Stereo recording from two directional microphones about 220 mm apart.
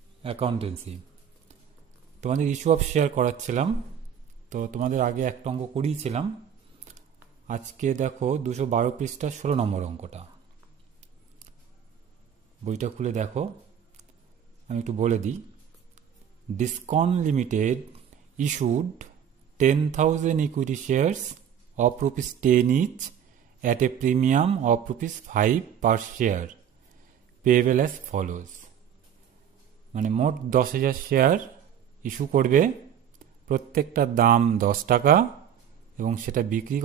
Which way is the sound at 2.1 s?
30° right (ahead or behind).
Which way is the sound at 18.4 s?
35° right (ahead or behind).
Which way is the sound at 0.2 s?
25° right (ahead or behind).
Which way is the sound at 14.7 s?
30° right (ahead or behind).